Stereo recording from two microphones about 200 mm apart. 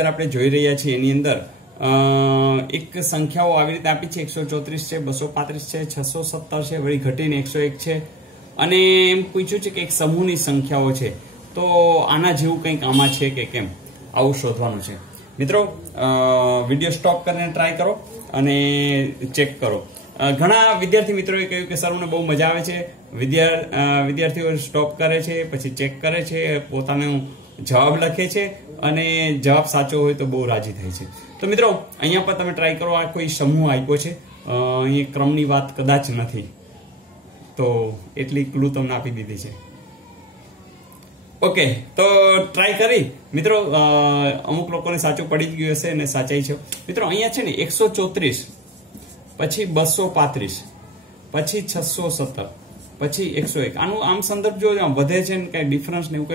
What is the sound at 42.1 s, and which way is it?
Speech, 65° right (ahead or behind).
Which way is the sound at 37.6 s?
60° right (ahead or behind).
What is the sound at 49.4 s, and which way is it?
Speech, 60° right (ahead or behind).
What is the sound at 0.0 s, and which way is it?
Speech, 55° right (ahead or behind).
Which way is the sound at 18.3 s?
70° right (ahead or behind).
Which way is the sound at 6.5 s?
55° right (ahead or behind).